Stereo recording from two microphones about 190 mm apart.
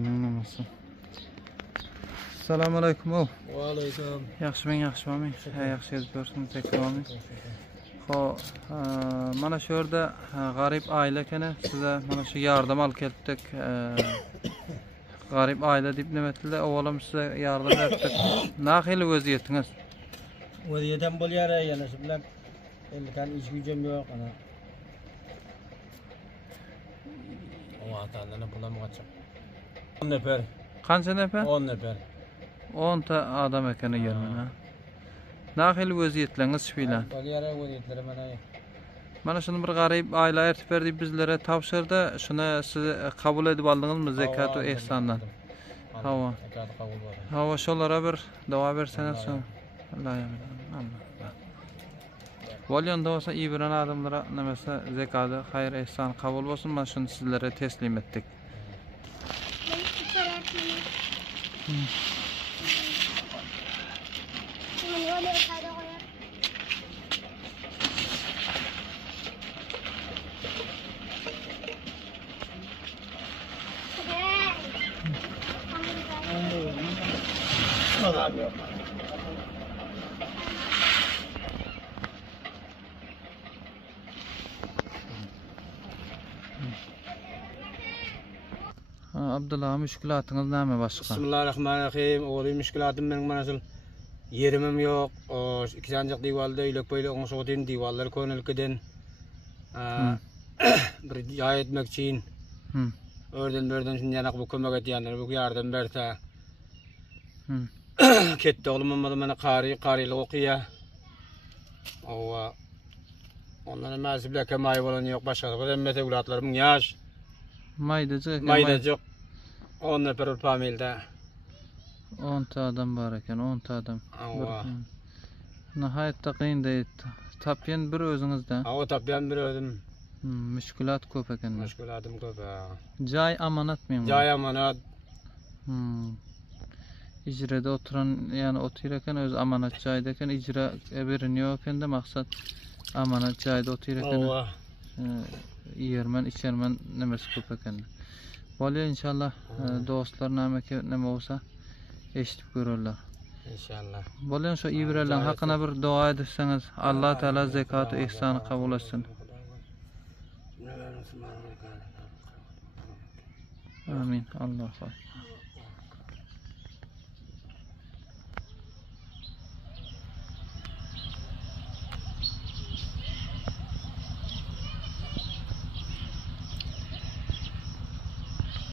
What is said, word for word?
Assalomu alaykum. Va alaykum. Yaxshiman, yaxshimanmi? Ha, yaxshi yetib ko'rsin, tekrormi? Xo'p, mana shu yerda g'arib oila ekan. Sizga mana shu yordam olib keldik. G'arib oila deb nima aytdilar? Avvalam sizga yordam berdik. Naqil vaziyatingiz? Vaziyatim bo'lar, yana shu bilan endi kan ish gücüm yo'q ana. Ovatandana bulam qochib. on nafar. Qancha nafar? on nafar. on ta adam ekan yermana. Naqil vaziyatlaringiz filan. Bo'lar vaziyatlar mana. Mana shuni bir g'arib oila aytib berdi bizlarga topshirdi. Shuni siz qabul edib oldingizmi zakat va ihsondan? Havo. Zakat qabul bo'ldi. Havo sholara bir davo bersangiz so'ng. Alloh. Bo'lgan davasa iyi bir adamlara nemese zekatı, hayır, ihsan kabul olsun. Ben şunu sizlere teslim ettik. Abdullah, müşkülatınız neymi başka? Bismillahirrahmanirrahim. Oğlu müşkülatım benim nasıl yerimim yok. İki sancak divalda ilik böyle on soğudun divalları konul giden bir yay etmek için örden börden şimdi yanak bu kömek etiyenler bu yardım berse ketti oğlum olmadı bana kari kariyle okuya onların mezibler kemay olan yok başka bu emmete evlatlarım yaş maydacık maydacık on nefar familde on ta adam var eken on ta adam nihayet taqiyin deydi tapyan bir özünüzde o tapyan bir özüm müşkülat köp eken müşkülatım köp jay amanat mıyım jay amanat icrada oturan yani otururken öz amanat jaydayken icra birini yokken de maksat amanat jayda otururken yermen içermen nemesi köp eken. Böyle inşallah dostlar nameki neme olsa eşitip görürler. İnşallah. Böyle şu ibrelerden hakkına bir dua ederseniz Allah Teala zekatı ihsanı kabul etsin. Amin. Allah'a.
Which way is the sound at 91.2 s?
15° left (ahead or behind).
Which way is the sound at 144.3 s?
25° left (ahead or behind).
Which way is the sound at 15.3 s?
5° left (ahead or behind).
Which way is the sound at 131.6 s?
20° left (ahead or behind).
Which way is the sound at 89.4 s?
5° right (ahead or behind).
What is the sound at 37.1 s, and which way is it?
Speech, 30° left (ahead or behind).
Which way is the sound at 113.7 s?
20° left (ahead or behind).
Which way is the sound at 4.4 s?
10° left (ahead or behind).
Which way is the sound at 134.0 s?
20° left (ahead or behind).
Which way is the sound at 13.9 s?
40° left (ahead or behind).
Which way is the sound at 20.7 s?
35° left (ahead or behind).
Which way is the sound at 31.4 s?
25° left (ahead or behind).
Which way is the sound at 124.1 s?
15° left (ahead or behind).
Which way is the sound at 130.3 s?
5° right (ahead or behind).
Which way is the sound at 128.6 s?
20° left (ahead or behind).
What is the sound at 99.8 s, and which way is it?
Speech, 15° left (ahead or behind).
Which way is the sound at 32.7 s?
10° left (ahead or behind).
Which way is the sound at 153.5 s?
15° left (ahead or behind).